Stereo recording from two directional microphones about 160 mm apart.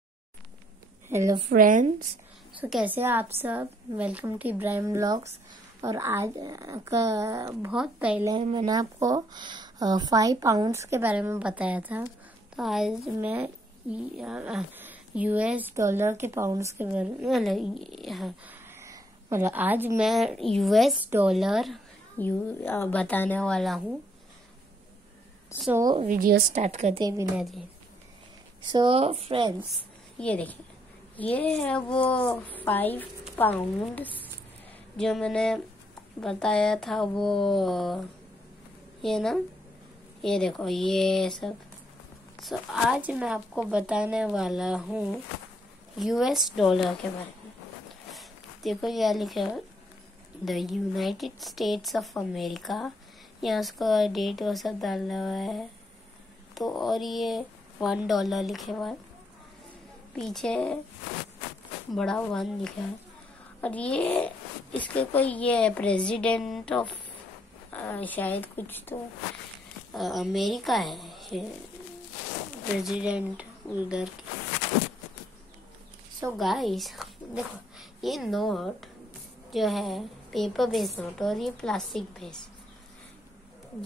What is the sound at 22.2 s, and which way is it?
Speech, 15° left (ahead or behind).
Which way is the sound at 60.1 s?
5° left (ahead or behind).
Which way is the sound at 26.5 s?
45° right (ahead or behind).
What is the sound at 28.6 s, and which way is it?
Speech, 30° right (ahead or behind).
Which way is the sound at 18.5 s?
15° right (ahead or behind).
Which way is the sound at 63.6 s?
10° left (ahead or behind).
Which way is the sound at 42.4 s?
5° right (ahead or behind).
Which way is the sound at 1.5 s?
55° right (ahead or behind).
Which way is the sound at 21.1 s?
10° right (ahead or behind).